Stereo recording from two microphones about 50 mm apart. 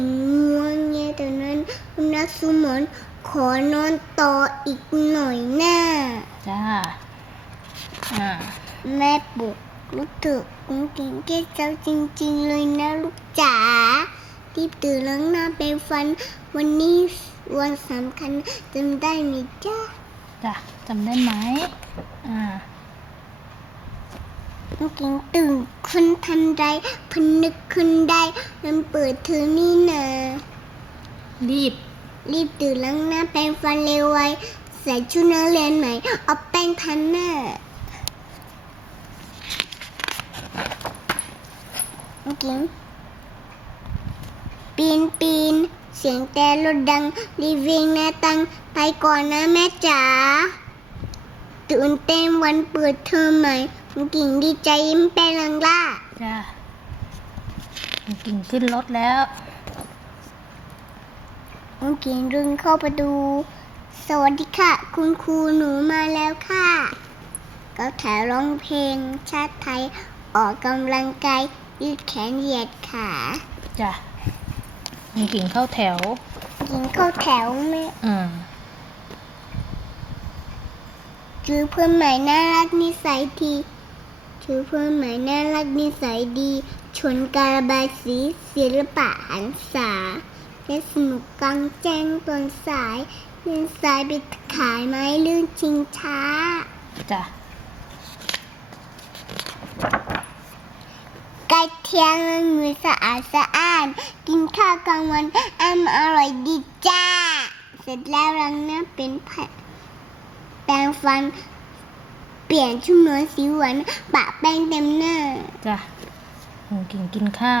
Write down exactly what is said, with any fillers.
ง่วงเนี่ยแต่นั้นคุณนักสุมนขอนอนต่ออีกหน่อยหน้าจ้าอ่าแม่ปลุกลูกตื่นกุ้งกิ้งเกเจ้าจริงๆเลยนะลูกจ๋ารีบตื่นล้างหน้าแปรงฟันวันนี้วันสำคัญจำได้ไหมจ้าจ้ะจำได้ไหมอ่ากุ้งกิ้งตื่นขึ้นทันใดพนึกขึ้นได้มันเปิดเธอนี่นะรีบรีบตื่นล้างหน้าแปรงฟันเร็วไว้ใส่ชุดนักเรียนใหม่เอาแป้งทันหน้ากุ้งกิ้งปีนปีนเสียงแต่รถดังรีบวิ่งหน้าตังไปก่อนนะแม่จ๋าตื่นเต้นวันเปิดเทอมใหม่กุ้งกิ้งดีใจยิ้มแป้งลังล่าจ้ากุ้งกิ้งขึ้นรถแล้วกุ้งกิ้งดึงเข้าประตูสวัสดีค่ะคุณครูหนูมาแล้วค่ะก็แถวร้องเพลงชาติไทยออกกำลังกายยืดแขนเหยียดขาจ้ะกุ้งกิ้งเข้าแถวกิ้งเข้าแถวแม่อืมชื่อเพื่อนใหม่น่ารักนิสัยดีชื่อเพื่อนใหม่น่ารักนิสัยดีชวนการระบายสีศิลปะหันษาและสนุกกลางแจ้งตอนสายเดินสายไปขายไม้ลื่นชิงช้าจ้ะไก่เทียมมือสะอาดสะอ้านกินข้าวกลางวันอ้ำอร่อยดีจ้าเสร็จแล้วล้างหน้าเป็นแปรงฟันเปลี่ยนชุดนอนสีหวานปะแป้งเต็มหน้าจ้ะกุ้งกิ้งกินข้าว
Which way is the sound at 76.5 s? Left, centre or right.
Left.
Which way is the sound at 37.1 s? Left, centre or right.
Centre.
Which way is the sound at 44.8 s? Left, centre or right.
Centre.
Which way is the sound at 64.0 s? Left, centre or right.
Centre.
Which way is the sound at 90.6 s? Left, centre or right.
Centre.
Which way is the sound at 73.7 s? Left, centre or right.
Centre.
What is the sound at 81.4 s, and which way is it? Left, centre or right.
Child singing, left.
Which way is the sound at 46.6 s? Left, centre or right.
Centre.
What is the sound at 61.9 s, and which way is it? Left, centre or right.
Speech, left.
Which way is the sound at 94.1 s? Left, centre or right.
Right.